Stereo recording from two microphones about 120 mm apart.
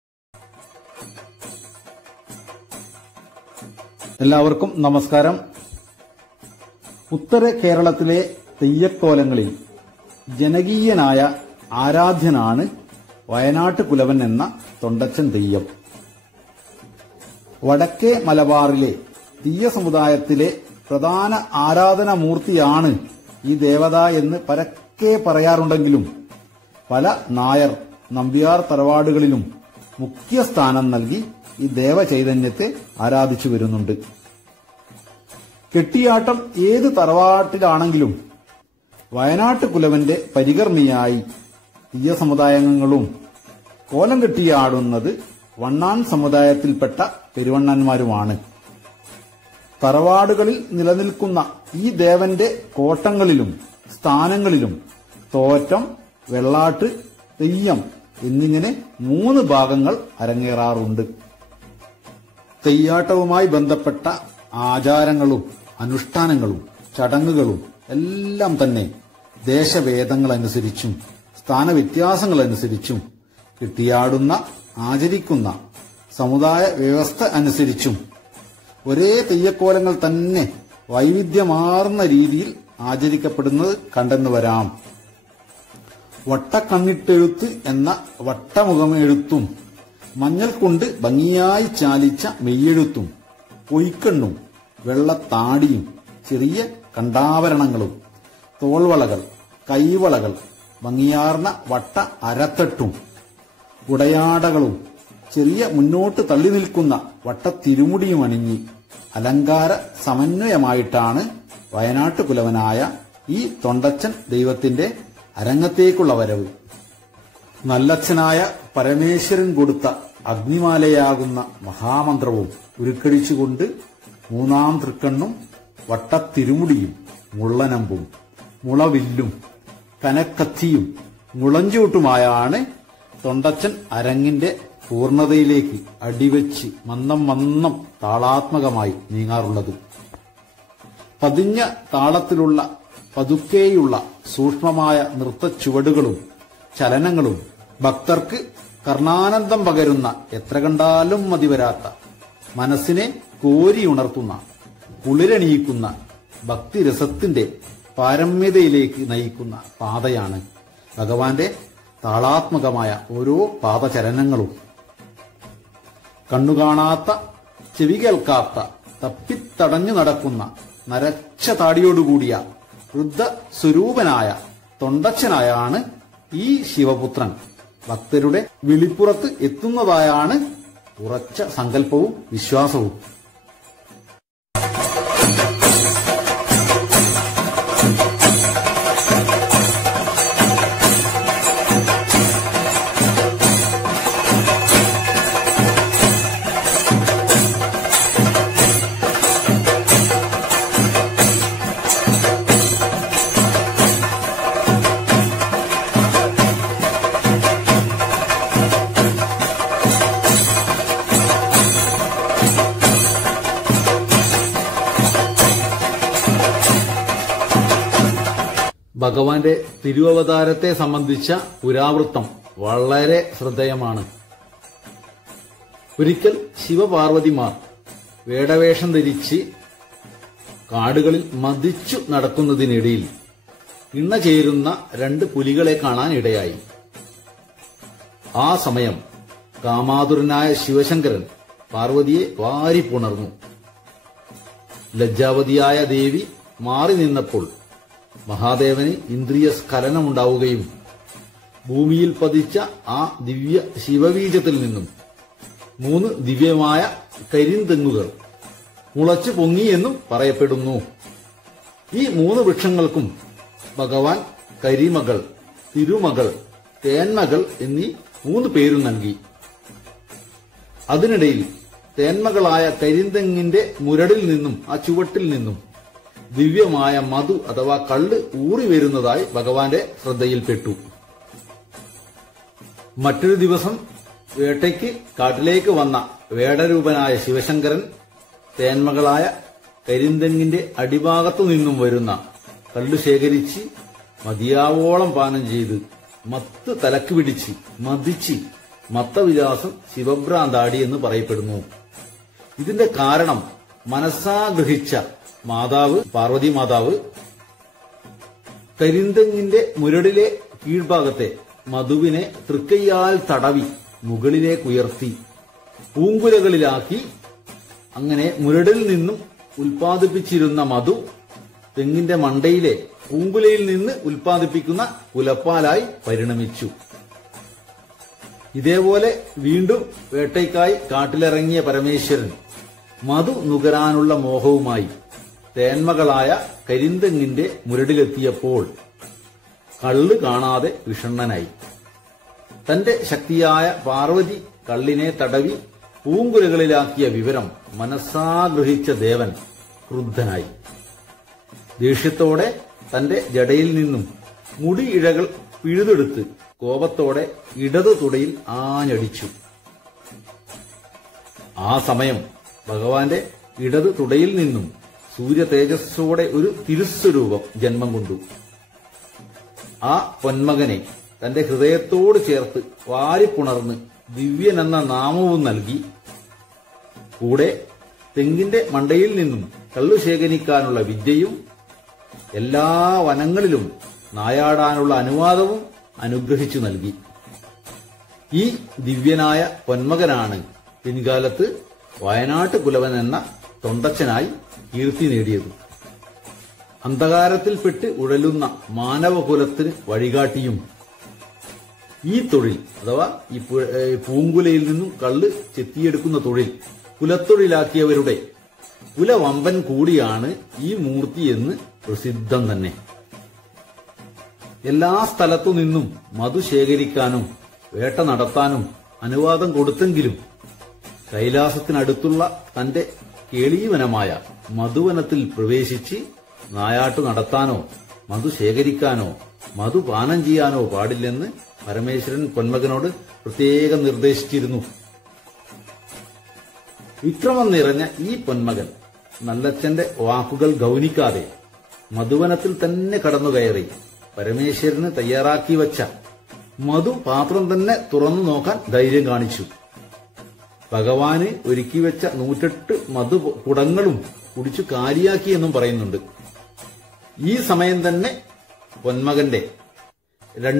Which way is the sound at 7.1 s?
25° left (ahead or behind).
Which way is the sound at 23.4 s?
25° left (ahead or behind).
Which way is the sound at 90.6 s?
35° left (ahead or behind).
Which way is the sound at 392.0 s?
5° left (ahead or behind).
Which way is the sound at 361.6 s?
5° left (ahead or behind).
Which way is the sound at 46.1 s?
25° left (ahead or behind).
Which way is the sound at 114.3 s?
35° left (ahead or behind).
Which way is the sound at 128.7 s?
30° left (ahead or behind).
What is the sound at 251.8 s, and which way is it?
A man's voice, 5° left (ahead or behind).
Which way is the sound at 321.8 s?
5° left (ahead or behind).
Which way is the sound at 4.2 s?
20° left (ahead or behind).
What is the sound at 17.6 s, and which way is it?
A man's voice, 30° left (ahead or behind).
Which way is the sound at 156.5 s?
35° left (ahead or behind).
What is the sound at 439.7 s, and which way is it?
Speech, 5° left (ahead or behind).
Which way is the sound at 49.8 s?
25° left (ahead or behind).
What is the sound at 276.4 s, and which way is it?
Speech, 5° left (ahead or behind).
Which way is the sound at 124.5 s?
35° left (ahead or behind).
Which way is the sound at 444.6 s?
15° left (ahead or behind).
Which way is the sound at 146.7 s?
35° left (ahead or behind).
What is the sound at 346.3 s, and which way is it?
A man's voice, 10° left (ahead or behind).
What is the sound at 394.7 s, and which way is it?
A man's voice, 5° left (ahead or behind).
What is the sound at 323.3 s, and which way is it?
Speech, centre (ahead or behind).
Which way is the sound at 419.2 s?
10° left (ahead or behind).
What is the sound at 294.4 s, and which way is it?
A man's voice, 15° left (ahead or behind).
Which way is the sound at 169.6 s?
35° left (ahead or behind).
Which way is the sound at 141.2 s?
35° left (ahead or behind).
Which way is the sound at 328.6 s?
10° left (ahead or behind).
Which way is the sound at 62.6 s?
35° left (ahead or behind).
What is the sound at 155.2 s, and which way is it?
A man's voice, 30° left (ahead or behind).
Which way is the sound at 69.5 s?
30° left (ahead or behind).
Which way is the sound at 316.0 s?
Centre (ahead or behind).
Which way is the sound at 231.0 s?
5° left (ahead or behind).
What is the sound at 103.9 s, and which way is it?
A man's voice, 40° left (ahead or behind).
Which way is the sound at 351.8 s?
10° left (ahead or behind).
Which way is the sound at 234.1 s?
5° left (ahead or behind).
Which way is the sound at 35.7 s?
25° left (ahead or behind).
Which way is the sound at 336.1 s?
10° left (ahead or behind).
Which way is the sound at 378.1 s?
15° left (ahead or behind).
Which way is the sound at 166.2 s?
30° left (ahead or behind).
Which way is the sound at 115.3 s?
35° left (ahead or behind).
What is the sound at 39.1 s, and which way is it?
Speech, 25° left (ahead or behind).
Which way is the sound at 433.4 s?
Centre (ahead or behind).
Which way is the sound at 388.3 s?
5° left (ahead or behind).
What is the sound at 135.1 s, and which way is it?
A man's voice, 40° left (ahead or behind).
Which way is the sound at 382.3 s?
15° left (ahead or behind).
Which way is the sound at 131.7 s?
15° left (ahead or behind).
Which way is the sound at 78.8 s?
35° left (ahead or behind).